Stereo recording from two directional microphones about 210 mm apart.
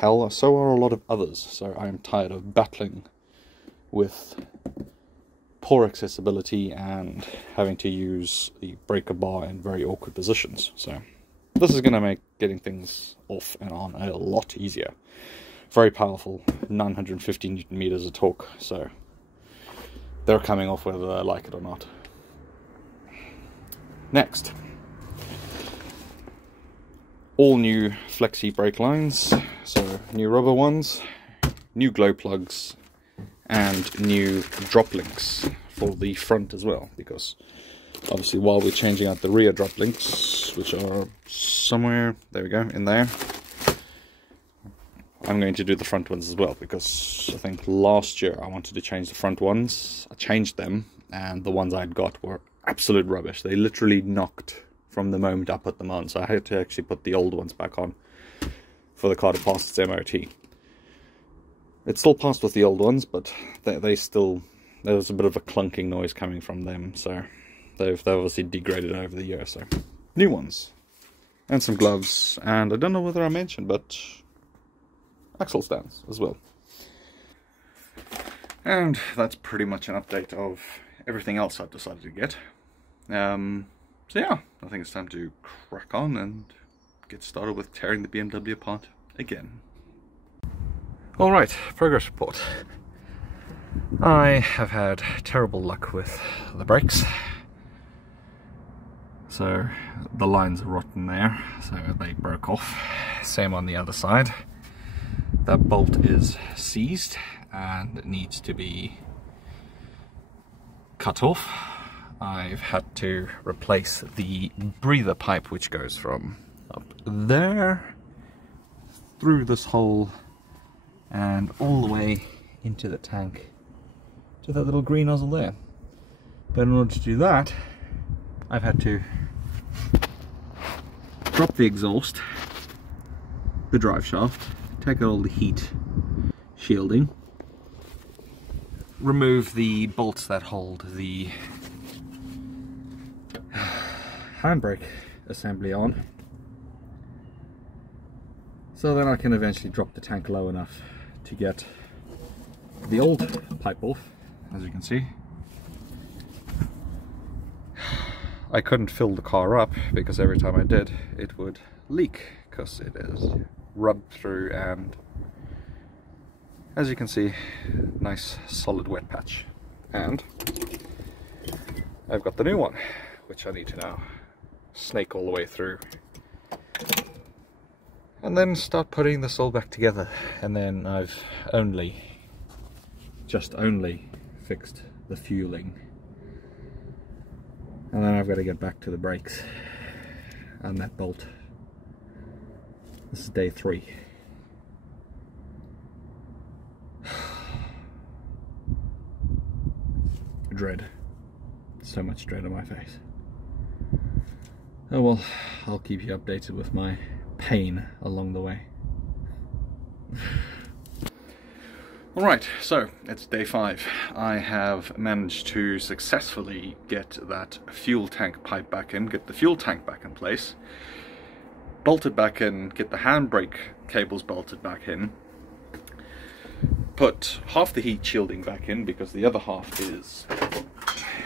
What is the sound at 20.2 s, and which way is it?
Speech, centre (ahead or behind).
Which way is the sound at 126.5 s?
20° right (ahead or behind).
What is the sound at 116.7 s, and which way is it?
Speech, 30° left (ahead or behind).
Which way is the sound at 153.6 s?
15° left (ahead or behind).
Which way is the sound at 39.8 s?
30° left (ahead or behind).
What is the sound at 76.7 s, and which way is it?
Snort, 20° left (ahead or behind).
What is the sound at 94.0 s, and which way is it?
Speech, 10° left (ahead or behind).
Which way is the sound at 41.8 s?
10° left (ahead or behind).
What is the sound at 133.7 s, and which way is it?
Speech, 15° right (ahead or behind).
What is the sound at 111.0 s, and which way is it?
Speech, 5° right (ahead or behind).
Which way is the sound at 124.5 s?
20° right (ahead or behind).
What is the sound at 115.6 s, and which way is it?
Speech, 15° left (ahead or behind).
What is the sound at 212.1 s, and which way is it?
Speech, 5° left (ahead or behind).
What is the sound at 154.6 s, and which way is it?
Speech, centre (ahead or behind).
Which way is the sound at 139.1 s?
5° right (ahead or behind).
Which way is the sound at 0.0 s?
15° left (ahead or behind).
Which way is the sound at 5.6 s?
5° right (ahead or behind).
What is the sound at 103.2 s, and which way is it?
Speech, 20° left (ahead or behind).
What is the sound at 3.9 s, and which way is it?
Speech, 5° right (ahead or behind).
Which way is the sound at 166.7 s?
5° left (ahead or behind).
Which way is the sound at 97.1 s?
5° left (ahead or behind).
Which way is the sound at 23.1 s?
5° left (ahead or behind).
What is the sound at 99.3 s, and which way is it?
Speech, 10° right (ahead or behind).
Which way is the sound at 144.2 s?
15° left (ahead or behind).